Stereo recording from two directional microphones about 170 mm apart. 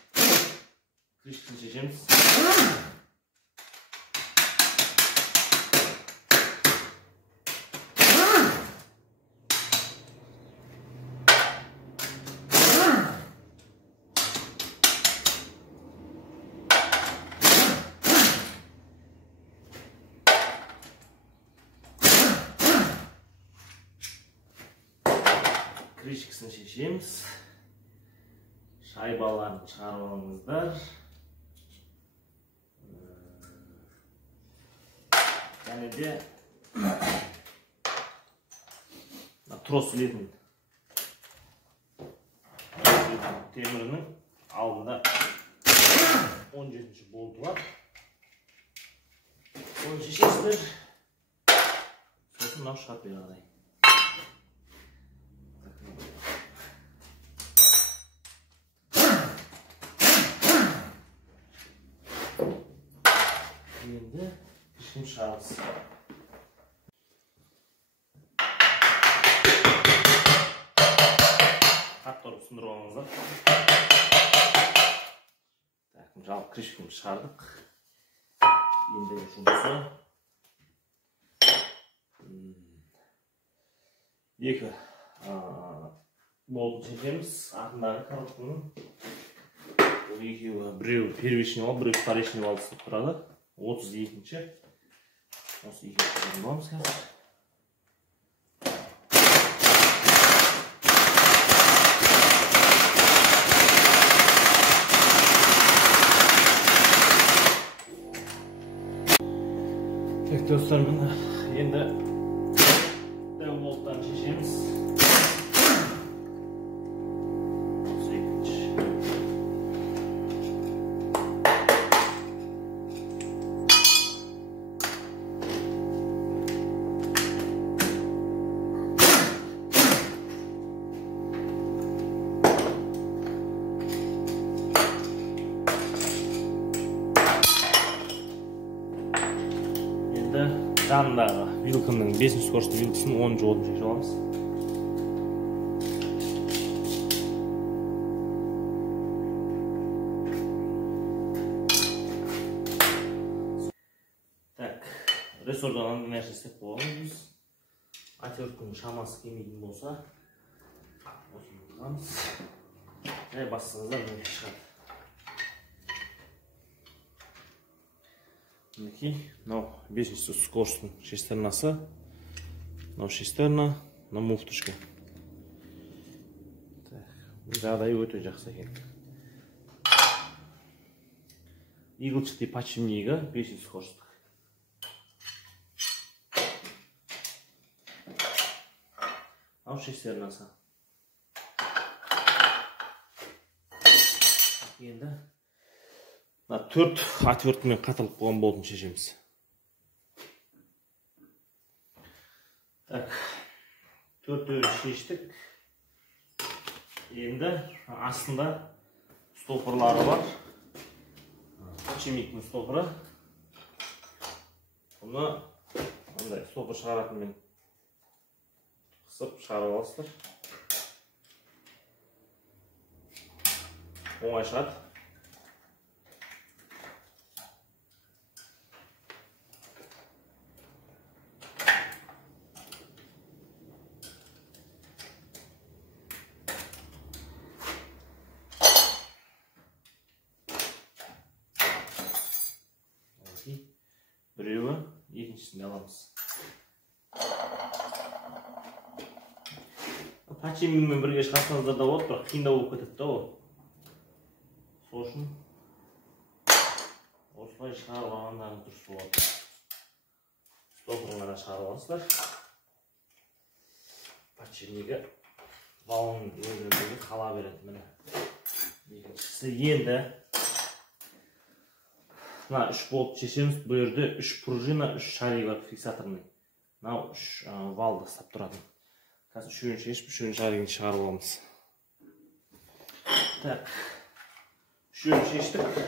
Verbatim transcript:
vierzig centímetros. Крышкасын шешеміз. Шайбаларын шығарып алыңыздар. Және де трос үлетін темірінің алдында он жетінші болты бар. Оны шешесіздер. Сосын мынау шығарып береді. Енді кішкене шығарыз. Қатты ұрып сындырып алыңыздар. Жалпы крышканы шығардық. Ендігі жұмысы екі болтын шешеміз. Артындағы коробканың бұл екеуі біреу первичный вал, біреу вторичный вал істеп тұрады. отыз екінші. Осы екінші боламыз қазір. Так, достар, мына енді дәу болттан шешеміз. Жанындағы вилканың бесінші скоросты вилкасын оныншы отын шешіп аламыз. Так, рессордан аңды нәрсе істеп қойғанбыз. Отвертканың шамасы келмейтін болса, осыны қойғанбыз. Жай бассаңыздар міне шығады. Мынау бесінші скоростың шестернасы, мынау шестерна, мынау муфточка. Жағдайы өте жақсы екен. Игілчатый подшипнигі бесінші скоросттық. Мынау шестернасы. Енді төрт отверткамен қатырылып қойған болтын шешеміз. Так, төртеуін шештік. Енді астында стопырлары бар. Подшипниктің стопыры. Бұны андай стопыр шығаратынмен қысып шығарып аласыздар. Оңай шығады. Біреуі екіншісінде аламыз. Подшипникмен бірге шығарсаңыздар да болады, бірақ қиындау болып кетеді да ол. Сол үшін осылай шығарып алғандарың дұрыс болады. Стопырын ғана шығарып аласыздар. Подшипнигі балының өзіндегі қала береді. Міне екіншісі. Енді мына үш болт шешеміз, бұл жерде үш пружина, үш шарик бар фиксаторный. Мынау үш валды ұстап тұрады. Қазір үшеуін шешіп, үшеуін шаригін шығарып аламыз. Так, үшеуін шештік.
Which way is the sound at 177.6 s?
10° right (ahead or behind).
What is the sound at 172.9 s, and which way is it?
Speech, 45° right (ahead or behind).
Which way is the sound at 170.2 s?
40° right (ahead or behind).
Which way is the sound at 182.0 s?
10° left (ahead or behind).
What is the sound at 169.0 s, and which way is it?
Speech, 20° right (ahead or behind).